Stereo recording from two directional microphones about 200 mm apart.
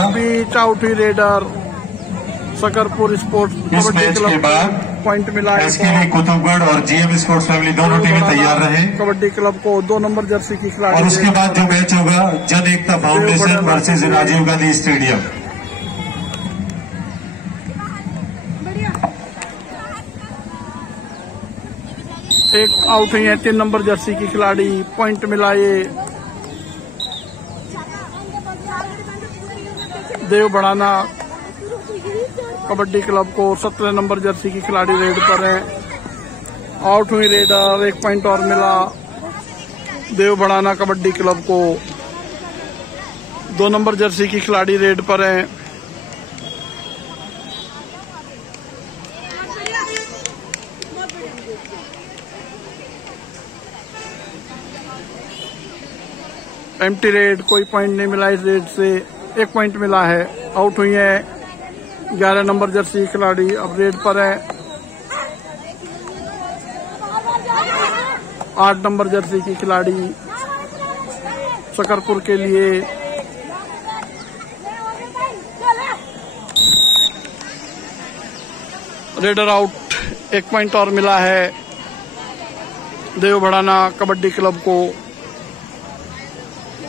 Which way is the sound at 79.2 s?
Centre (ahead or behind).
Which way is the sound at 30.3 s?
5° left (ahead or behind).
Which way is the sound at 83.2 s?
Centre (ahead or behind).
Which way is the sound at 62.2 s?
Centre (ahead or behind).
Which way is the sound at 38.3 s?
10° left (ahead or behind).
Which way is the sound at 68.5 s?
10° left (ahead or behind).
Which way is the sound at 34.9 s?
10° right (ahead or behind).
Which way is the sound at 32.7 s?
5° left (ahead or behind).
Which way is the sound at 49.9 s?
65° right (ahead or behind).